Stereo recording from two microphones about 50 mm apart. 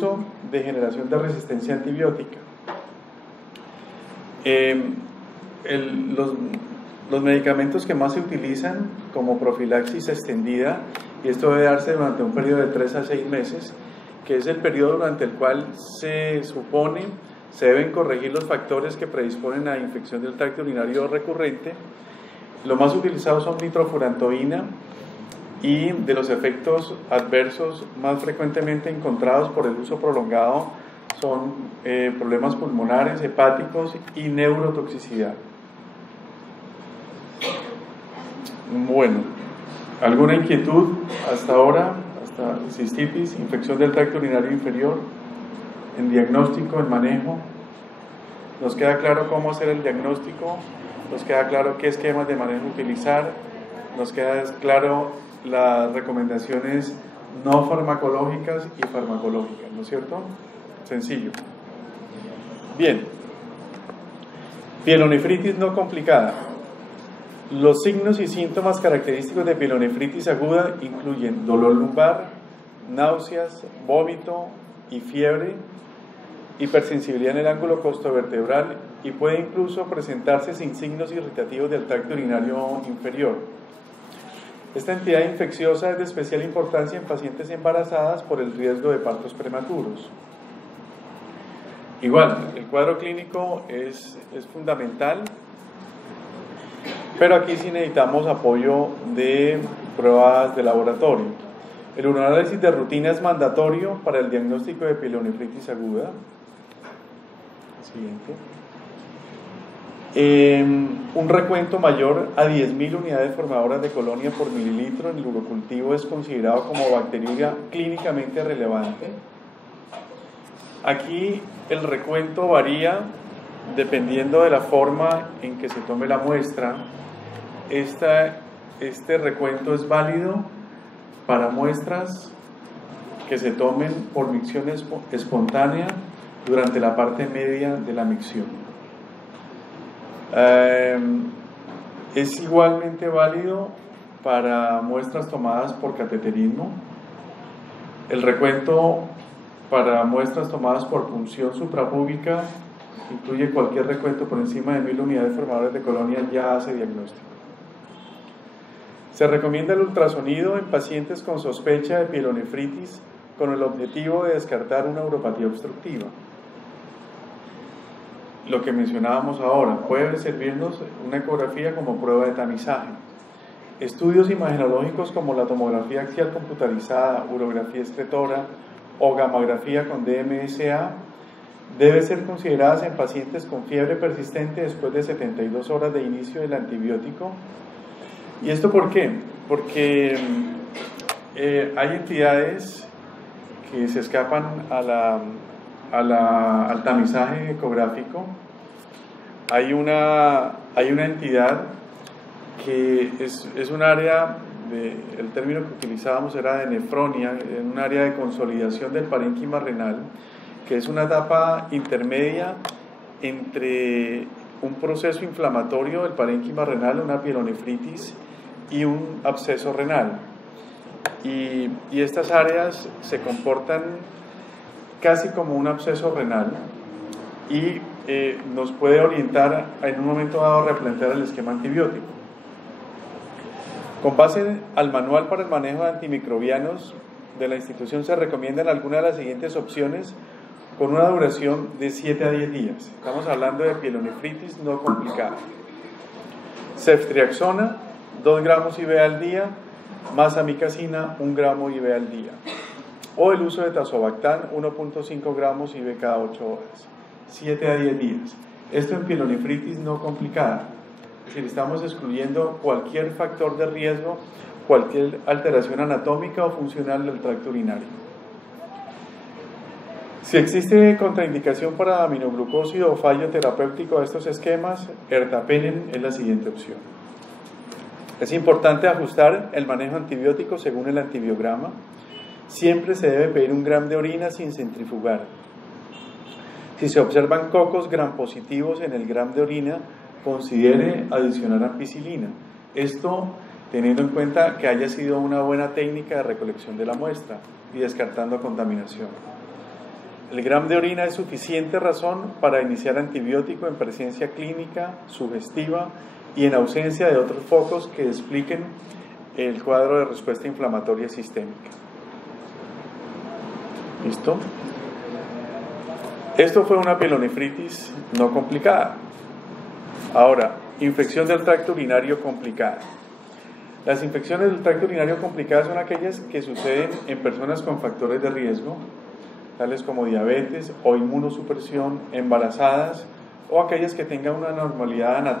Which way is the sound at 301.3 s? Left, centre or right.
Centre.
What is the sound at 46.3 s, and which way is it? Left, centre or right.
A man's voice, centre.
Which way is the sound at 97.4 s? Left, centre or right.
Centre.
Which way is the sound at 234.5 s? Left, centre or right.
Centre.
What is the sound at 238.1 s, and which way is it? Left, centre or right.
A man's voice, centre.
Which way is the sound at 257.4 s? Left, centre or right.
Centre.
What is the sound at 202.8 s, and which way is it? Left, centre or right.
A man's voice, centre.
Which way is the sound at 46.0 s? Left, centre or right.
Right.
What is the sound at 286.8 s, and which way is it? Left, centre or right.
A man's voice, centre.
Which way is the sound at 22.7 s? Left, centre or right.
Centre.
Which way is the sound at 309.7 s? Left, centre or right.
Right.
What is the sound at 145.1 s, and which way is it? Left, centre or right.
Speech, centre.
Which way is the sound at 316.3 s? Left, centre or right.
Right.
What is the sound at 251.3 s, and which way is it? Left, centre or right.
A man's voice, centre.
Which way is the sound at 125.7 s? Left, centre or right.
Right.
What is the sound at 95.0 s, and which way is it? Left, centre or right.
A man's voice, centre.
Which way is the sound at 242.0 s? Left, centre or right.
Centre.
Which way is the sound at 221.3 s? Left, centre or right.
Centre.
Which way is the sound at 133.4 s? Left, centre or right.
Centre.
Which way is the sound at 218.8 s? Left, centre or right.
Centre.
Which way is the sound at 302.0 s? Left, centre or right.
Centre.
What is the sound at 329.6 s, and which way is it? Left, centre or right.
A man's voice, centre.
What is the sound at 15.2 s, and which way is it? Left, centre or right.
A man's voice, centre.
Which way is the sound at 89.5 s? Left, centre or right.
Left.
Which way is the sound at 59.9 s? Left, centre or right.
Centre.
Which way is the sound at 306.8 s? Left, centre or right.
Centre.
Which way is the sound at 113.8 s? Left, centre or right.
Left.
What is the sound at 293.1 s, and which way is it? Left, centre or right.
A man's voice, centre.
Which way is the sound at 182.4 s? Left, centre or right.
Centre.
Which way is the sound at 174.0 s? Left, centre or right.
Centre.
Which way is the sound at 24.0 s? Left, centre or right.
Centre.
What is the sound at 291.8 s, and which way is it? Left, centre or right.
Speech, centre.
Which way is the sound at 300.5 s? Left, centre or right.
Centre.